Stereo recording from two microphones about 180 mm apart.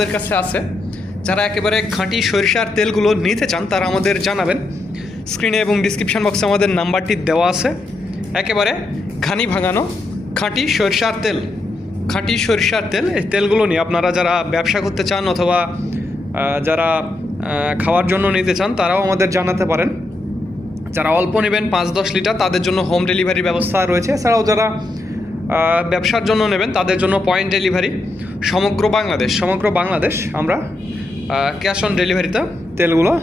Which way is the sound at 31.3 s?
5° right (ahead or behind).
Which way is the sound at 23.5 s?
10° right (ahead or behind).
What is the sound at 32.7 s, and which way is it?
A man's voice, 15° right (ahead or behind).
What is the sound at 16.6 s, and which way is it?
A man's voice, 10° right (ahead or behind).